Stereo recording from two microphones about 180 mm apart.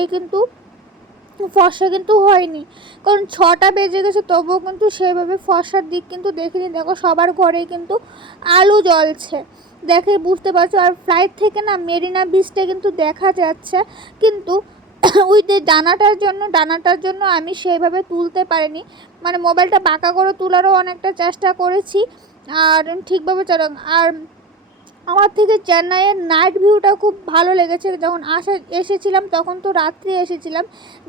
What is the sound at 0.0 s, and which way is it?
A woman's voice, 25° right (ahead or behind).